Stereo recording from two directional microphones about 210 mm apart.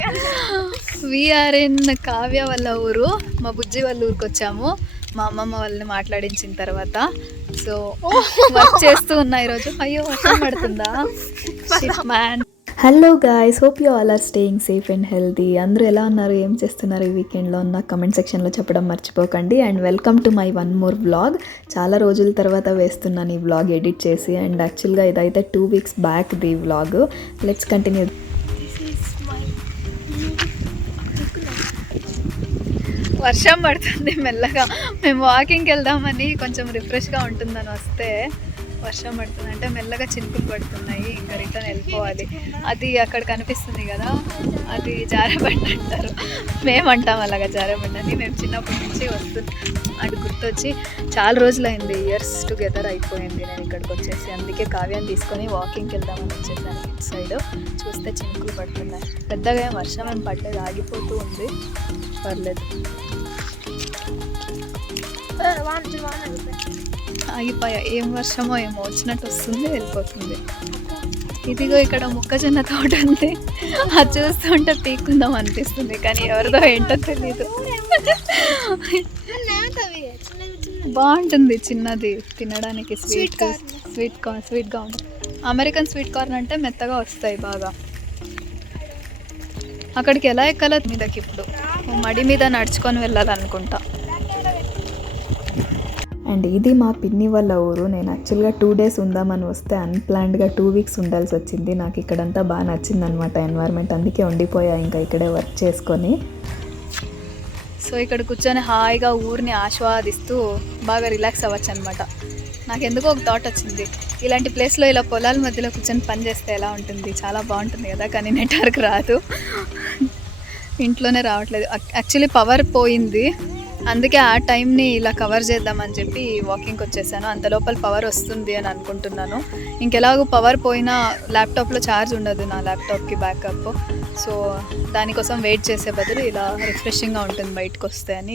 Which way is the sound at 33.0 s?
5° right (ahead or behind).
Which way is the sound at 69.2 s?
Centre (ahead or behind).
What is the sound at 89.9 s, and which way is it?
Speech, centre (ahead or behind).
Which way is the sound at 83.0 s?
45° left (ahead or behind).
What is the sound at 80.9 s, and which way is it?
Speech, 5° right (ahead or behind).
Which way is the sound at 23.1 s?
20° left (ahead or behind).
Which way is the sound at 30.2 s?
Centre (ahead or behind).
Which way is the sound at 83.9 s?
Centre (ahead or behind).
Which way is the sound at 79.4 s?
40° left (ahead or behind).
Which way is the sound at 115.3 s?
Centre (ahead or behind).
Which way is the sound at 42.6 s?
Centre (ahead or behind).